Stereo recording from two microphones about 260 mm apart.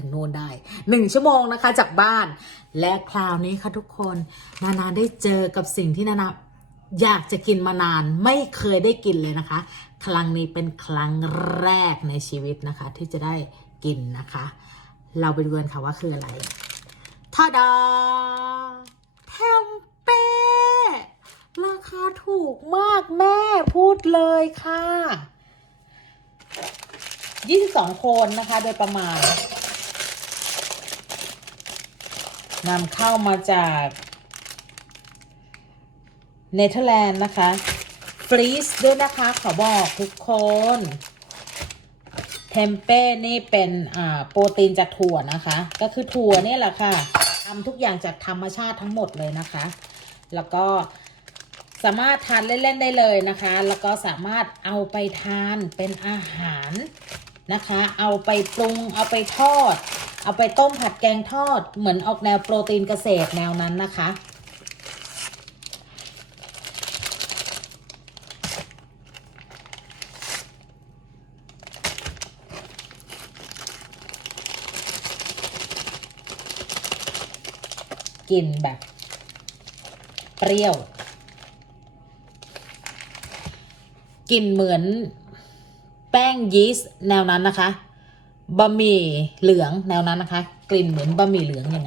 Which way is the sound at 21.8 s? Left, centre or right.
Left.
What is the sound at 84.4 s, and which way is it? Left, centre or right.
A woman's voice, centre.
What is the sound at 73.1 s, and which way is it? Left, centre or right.
Crumpling, centre.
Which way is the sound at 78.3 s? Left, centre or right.
Centre.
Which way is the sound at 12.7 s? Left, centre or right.
Centre.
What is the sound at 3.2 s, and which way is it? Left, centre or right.
Speech, left.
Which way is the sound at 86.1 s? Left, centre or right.
Left.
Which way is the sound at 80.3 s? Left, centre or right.
Left.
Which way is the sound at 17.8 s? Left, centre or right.
Left.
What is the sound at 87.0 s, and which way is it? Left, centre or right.
A woman's voice, centre.